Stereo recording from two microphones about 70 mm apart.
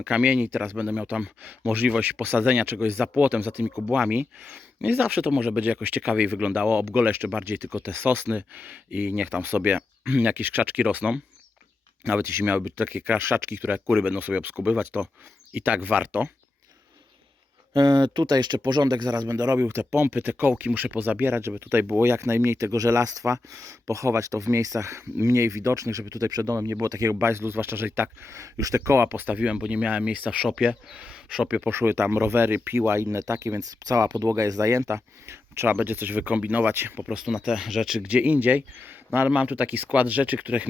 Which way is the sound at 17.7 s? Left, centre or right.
Right.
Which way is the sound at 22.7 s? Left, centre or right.
Right.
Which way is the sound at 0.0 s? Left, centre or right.
Right.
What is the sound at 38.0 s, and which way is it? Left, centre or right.
Speech, centre.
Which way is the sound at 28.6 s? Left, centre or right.
Right.